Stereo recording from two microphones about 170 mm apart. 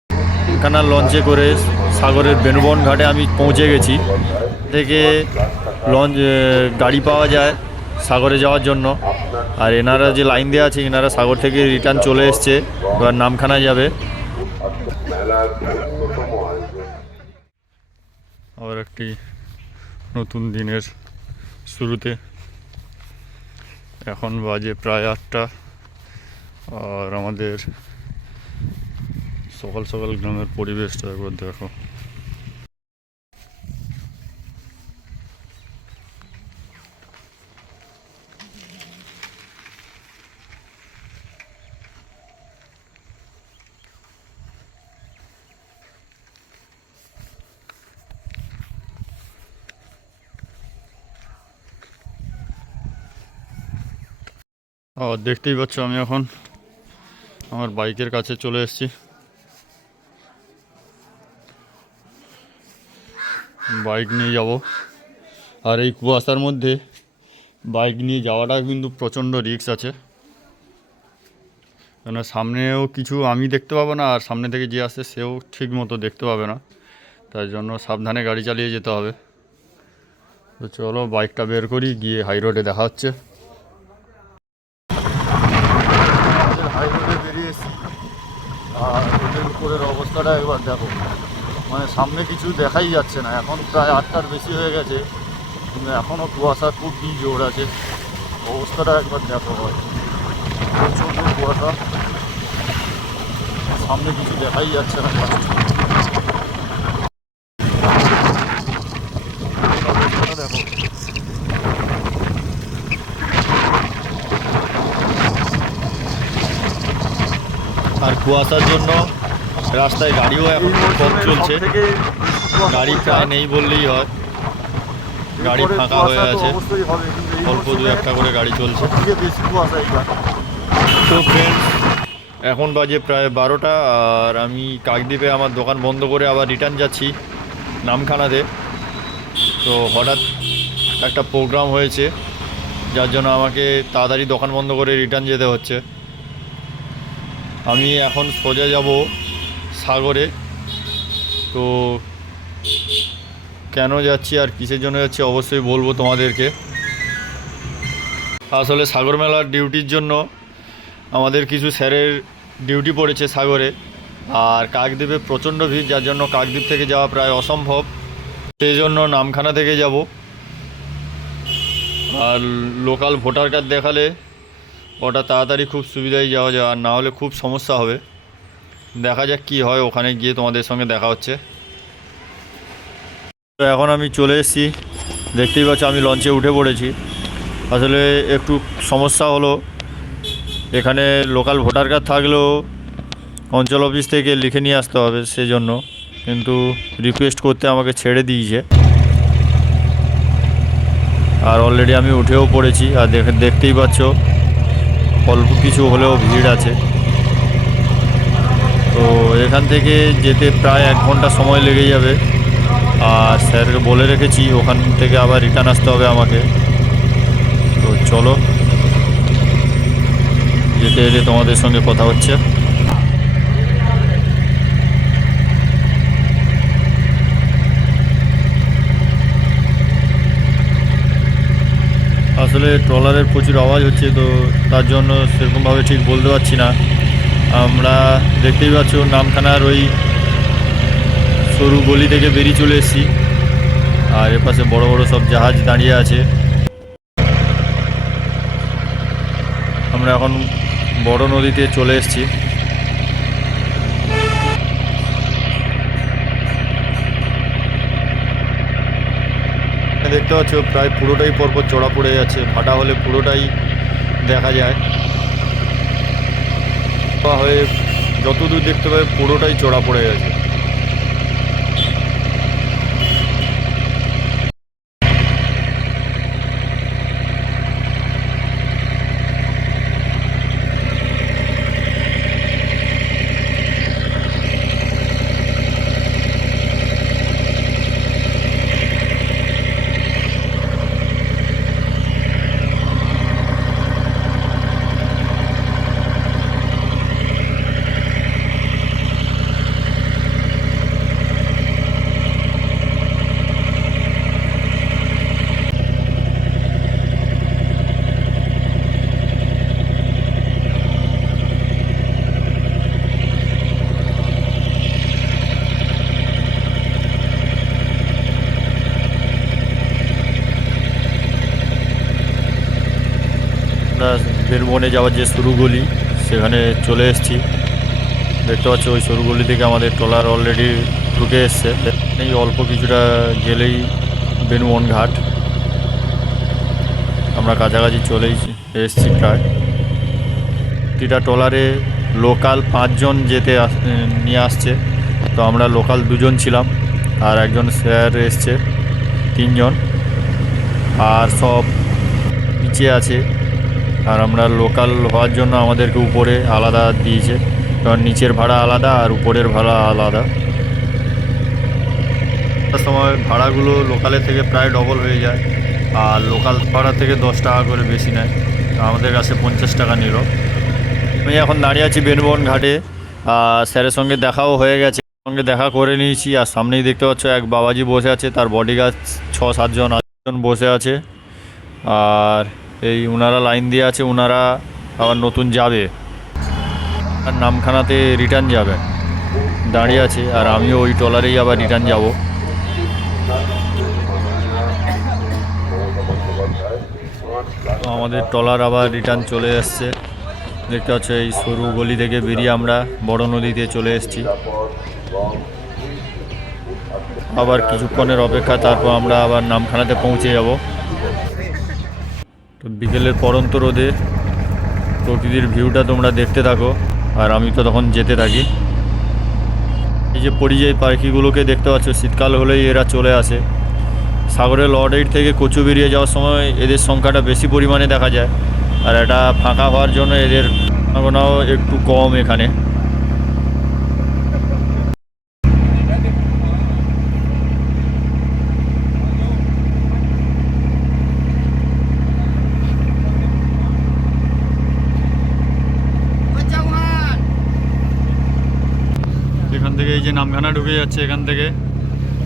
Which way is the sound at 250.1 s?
Centre (ahead or behind).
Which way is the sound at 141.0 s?
30° right (ahead or behind).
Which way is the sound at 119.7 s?
25° right (ahead or behind).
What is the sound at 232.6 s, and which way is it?
Speech, centre (ahead or behind).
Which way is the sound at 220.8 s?
Centre (ahead or behind).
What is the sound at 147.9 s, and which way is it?
Speech, 30° right (ahead or behind).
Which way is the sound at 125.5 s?
30° right (ahead or behind).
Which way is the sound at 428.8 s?
Centre (ahead or behind).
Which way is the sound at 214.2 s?
Centre (ahead or behind).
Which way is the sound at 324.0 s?
Centre (ahead or behind).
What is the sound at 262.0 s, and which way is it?
Speech, 15° right (ahead or behind).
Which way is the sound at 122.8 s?
30° right (ahead or behind).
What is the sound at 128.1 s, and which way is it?
Speech, 30° right (ahead or behind).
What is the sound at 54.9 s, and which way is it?
Speech, 5° left (ahead or behind).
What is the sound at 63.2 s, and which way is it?
Crow, 45° left (ahead or behind).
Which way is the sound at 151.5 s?
30° right (ahead or behind).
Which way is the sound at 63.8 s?
10° left (ahead or behind).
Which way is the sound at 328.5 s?
Centre (ahead or behind).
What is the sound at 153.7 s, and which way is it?
Speech, 25° right (ahead or behind).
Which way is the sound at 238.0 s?
Centre (ahead or behind).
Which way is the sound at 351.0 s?
Centre (ahead or behind).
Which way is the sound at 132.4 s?
35° right (ahead or behind).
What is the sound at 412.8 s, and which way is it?
Speech, centre (ahead or behind).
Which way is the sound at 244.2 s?
Centre (ahead or behind).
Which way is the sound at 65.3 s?
35° left (ahead or behind).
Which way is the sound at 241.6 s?
Centre (ahead or behind).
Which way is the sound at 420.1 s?
Centre (ahead or behind).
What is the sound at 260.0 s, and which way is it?
Speech, 15° right (ahead or behind).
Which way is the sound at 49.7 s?
90° right.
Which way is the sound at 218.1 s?
Centre (ahead or behind).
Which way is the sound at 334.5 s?
Centre (ahead or behind).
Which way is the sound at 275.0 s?
55° left (ahead or behind).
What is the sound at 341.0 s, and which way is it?
Speech, centre (ahead or behind).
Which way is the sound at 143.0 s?
30° right (ahead or behind).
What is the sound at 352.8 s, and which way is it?
Speech, centre (ahead or behind).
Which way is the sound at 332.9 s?
Centre (ahead or behind).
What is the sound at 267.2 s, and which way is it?
Speech, 15° right (ahead or behind).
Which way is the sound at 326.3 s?
Centre (ahead or behind).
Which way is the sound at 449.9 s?
5° right (ahead or behind).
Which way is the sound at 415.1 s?
Centre (ahead or behind).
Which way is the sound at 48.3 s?
90° right.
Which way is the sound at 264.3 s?
20° right (ahead or behind).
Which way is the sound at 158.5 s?
35° right (ahead or behind).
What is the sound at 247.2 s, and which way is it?
Vehicle, 15° right (ahead or behind).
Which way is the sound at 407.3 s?
Centre (ahead or behind).